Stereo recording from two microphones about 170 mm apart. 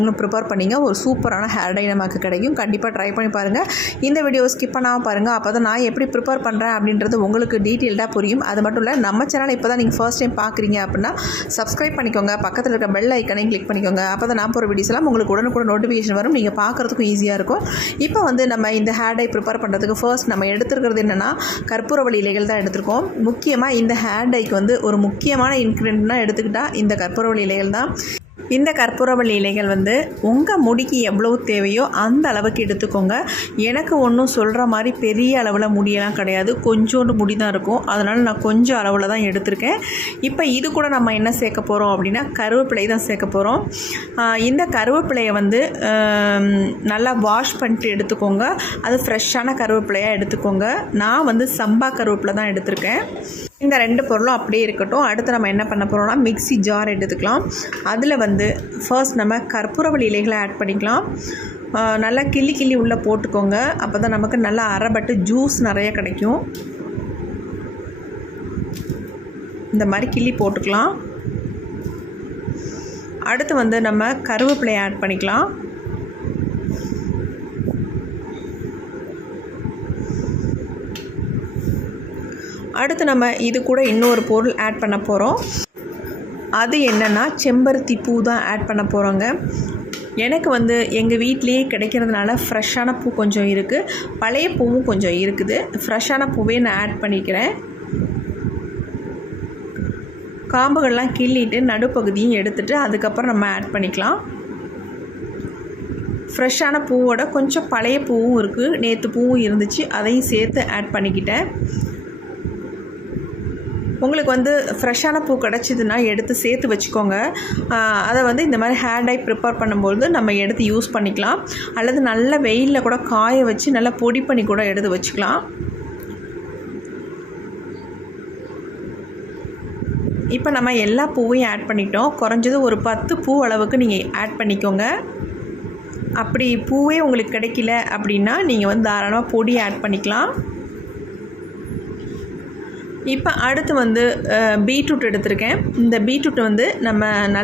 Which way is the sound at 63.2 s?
15° left (ahead or behind).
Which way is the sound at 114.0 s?
10° left (ahead or behind).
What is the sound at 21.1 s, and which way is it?
A woman's voice, 25° left (ahead or behind).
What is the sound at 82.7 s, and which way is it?
Speech, 10° left (ahead or behind).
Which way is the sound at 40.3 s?
10° left (ahead or behind).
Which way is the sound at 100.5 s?
15° left (ahead or behind).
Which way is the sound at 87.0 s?
15° left (ahead or behind).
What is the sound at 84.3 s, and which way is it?
A woman's voice, 10° left (ahead or behind).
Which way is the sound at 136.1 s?
15° left (ahead or behind).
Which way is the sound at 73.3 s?
5° left (ahead or behind).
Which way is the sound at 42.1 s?
10° left (ahead or behind).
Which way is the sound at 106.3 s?
10° left (ahead or behind).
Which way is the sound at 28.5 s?
10° left (ahead or behind).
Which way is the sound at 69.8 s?
15° left (ahead or behind).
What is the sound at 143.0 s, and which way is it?
A woman's voice, 5° left (ahead or behind).